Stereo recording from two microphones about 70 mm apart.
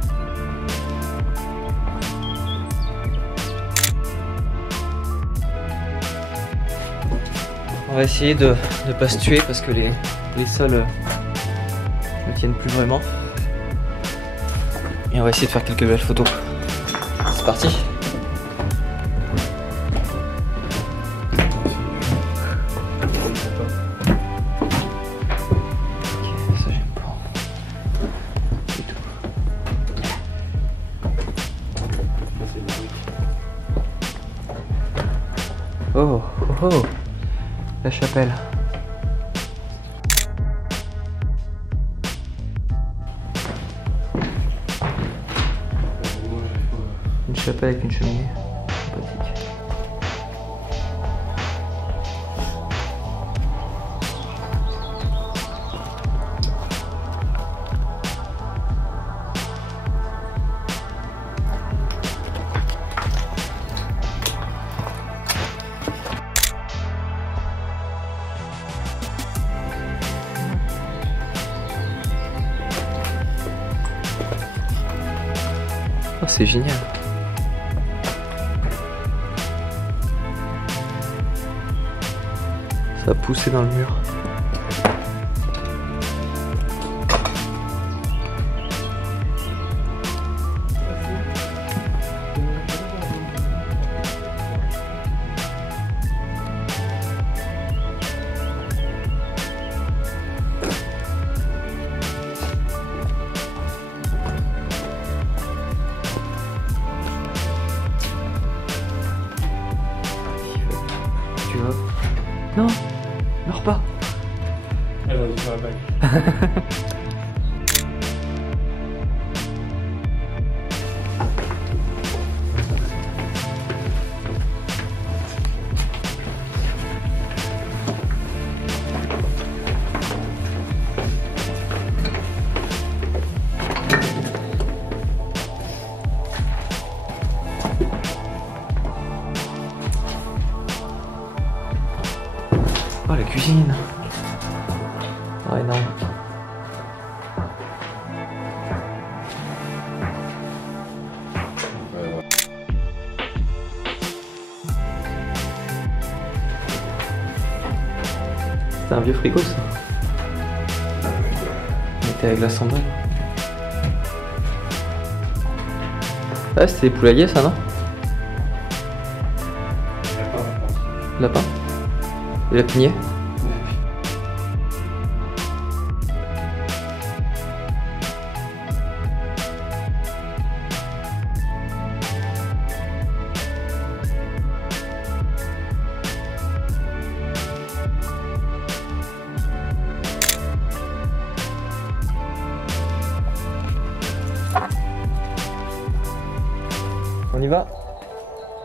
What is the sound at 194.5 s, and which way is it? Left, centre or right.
Music, right.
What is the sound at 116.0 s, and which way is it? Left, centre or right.
Music, right.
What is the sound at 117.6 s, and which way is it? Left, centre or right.
Music, centre.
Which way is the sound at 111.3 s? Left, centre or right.
Centre.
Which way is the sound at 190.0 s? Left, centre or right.
Centre.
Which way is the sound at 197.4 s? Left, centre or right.
Right.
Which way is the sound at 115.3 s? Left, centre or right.
Centre.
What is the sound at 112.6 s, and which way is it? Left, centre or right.
Music, right.